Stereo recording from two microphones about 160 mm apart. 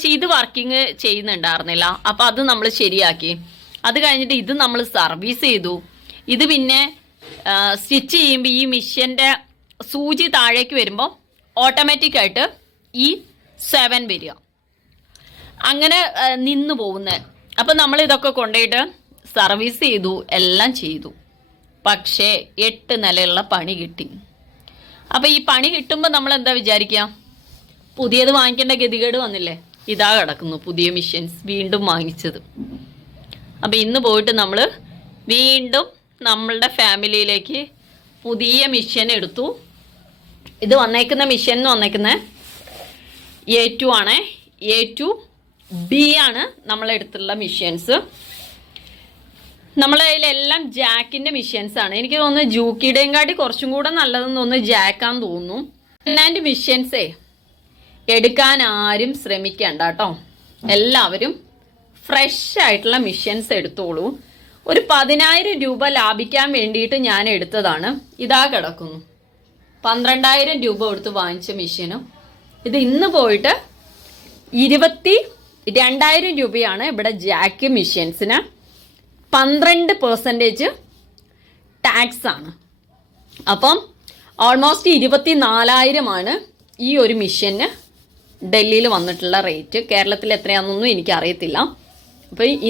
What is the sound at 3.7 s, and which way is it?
A woman's voice, 15° right (ahead or behind).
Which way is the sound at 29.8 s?
5° right (ahead or behind).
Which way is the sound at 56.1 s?
5° right (ahead or behind).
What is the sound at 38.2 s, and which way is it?
A woman's voice, 15° right (ahead or behind).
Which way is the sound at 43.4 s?
5° right (ahead or behind).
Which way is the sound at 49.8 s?
15° right (ahead or behind).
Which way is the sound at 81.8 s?
15° right (ahead or behind).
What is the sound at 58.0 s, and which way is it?
A woman's voice, 15° right (ahead or behind).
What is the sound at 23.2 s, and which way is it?
A woman's voice, 15° right (ahead or behind).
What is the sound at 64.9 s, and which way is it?
A woman's voice, 15° right (ahead or behind).